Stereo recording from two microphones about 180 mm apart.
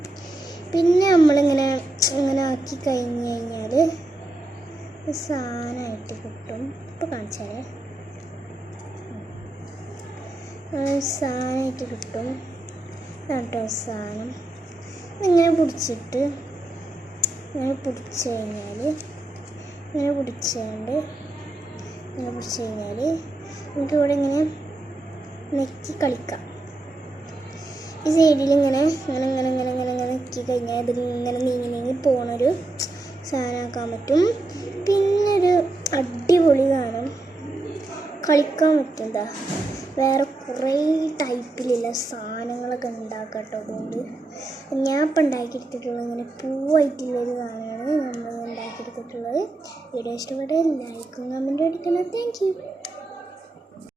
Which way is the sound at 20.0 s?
20° left (ahead or behind).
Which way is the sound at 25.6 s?
20° left (ahead or behind).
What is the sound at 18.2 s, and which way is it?
A woman's voice, 15° left (ahead or behind).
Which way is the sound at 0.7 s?
20° left (ahead or behind).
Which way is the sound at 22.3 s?
20° left (ahead or behind).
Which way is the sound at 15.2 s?
20° left (ahead or behind).